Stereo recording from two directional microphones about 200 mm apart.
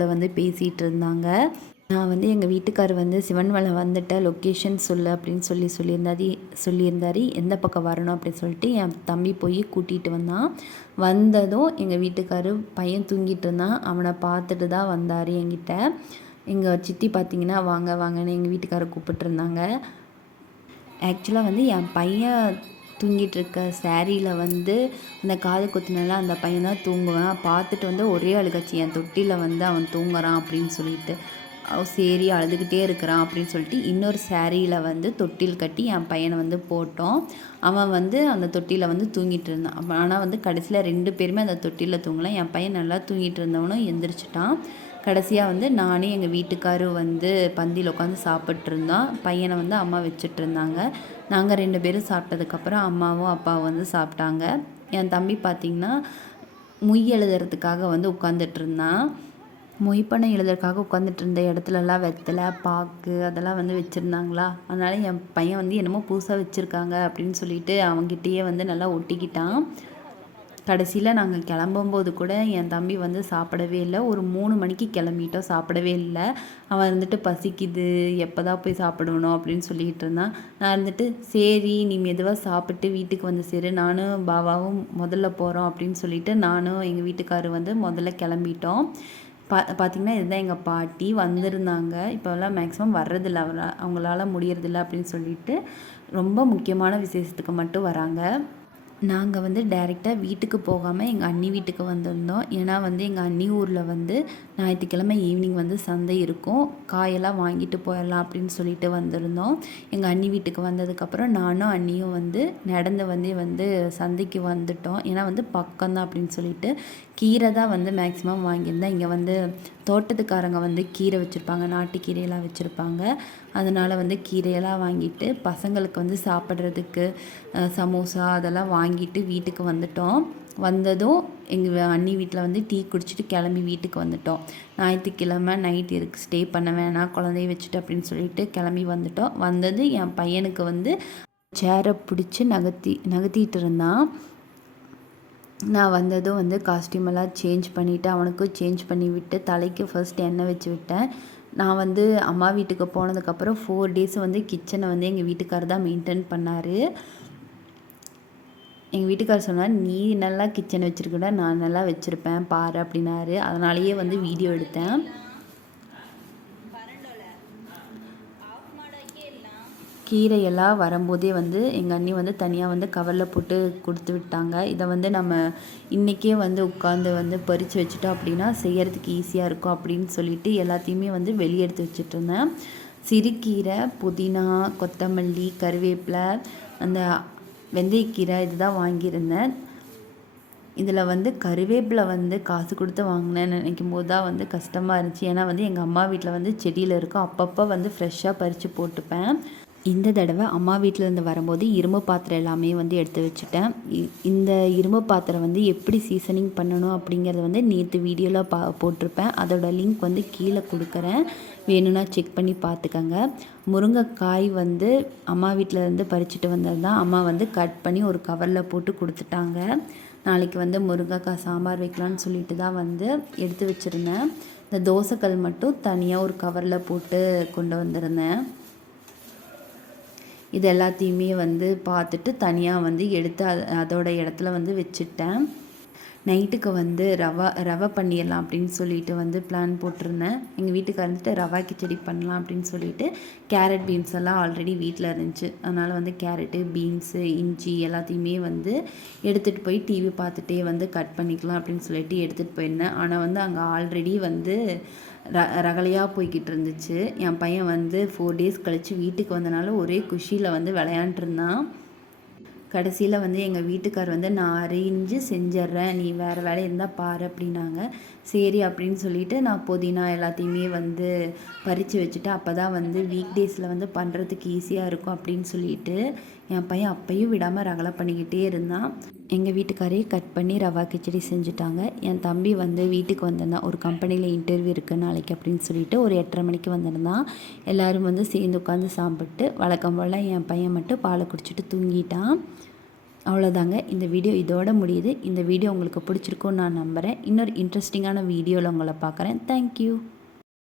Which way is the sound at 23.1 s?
40° left (ahead or behind).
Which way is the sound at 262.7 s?
35° left (ahead or behind).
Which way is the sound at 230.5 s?
35° left (ahead or behind).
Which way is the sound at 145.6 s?
35° left (ahead or behind).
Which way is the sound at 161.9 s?
35° left (ahead or behind).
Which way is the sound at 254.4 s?
35° left (ahead or behind).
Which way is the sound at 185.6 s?
35° left (ahead or behind).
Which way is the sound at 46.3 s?
40° left (ahead or behind).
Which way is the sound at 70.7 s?
35° left (ahead or behind).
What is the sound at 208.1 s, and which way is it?
A woman's voice, 35° left (ahead or behind).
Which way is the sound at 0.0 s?
40° left (ahead or behind).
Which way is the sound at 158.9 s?
35° left (ahead or behind).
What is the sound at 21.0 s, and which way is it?
A woman's voice, 40° left (ahead or behind).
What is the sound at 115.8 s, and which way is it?
A woman's voice, 45° left (ahead or behind).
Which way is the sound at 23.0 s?
35° left (ahead or behind).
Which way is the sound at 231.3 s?
35° left (ahead or behind).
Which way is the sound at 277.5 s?
35° left (ahead or behind).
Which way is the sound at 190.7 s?
30° left (ahead or behind).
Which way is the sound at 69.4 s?
35° left (ahead or behind).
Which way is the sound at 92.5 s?
35° left (ahead or behind).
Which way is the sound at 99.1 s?
45° left (ahead or behind).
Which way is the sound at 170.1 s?
35° left (ahead or behind).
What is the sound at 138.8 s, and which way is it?
A woman's voice, 45° left (ahead or behind).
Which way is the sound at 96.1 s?
35° left (ahead or behind).